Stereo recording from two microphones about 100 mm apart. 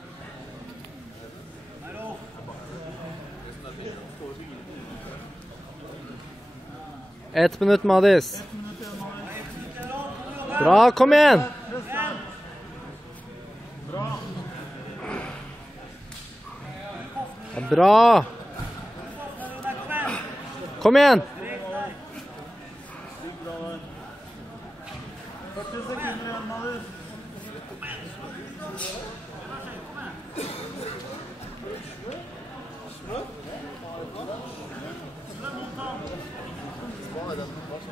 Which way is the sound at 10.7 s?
Centre (ahead or behind).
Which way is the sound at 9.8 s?
20° right (ahead or behind).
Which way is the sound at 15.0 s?
10° left (ahead or behind).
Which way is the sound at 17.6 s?
Centre (ahead or behind).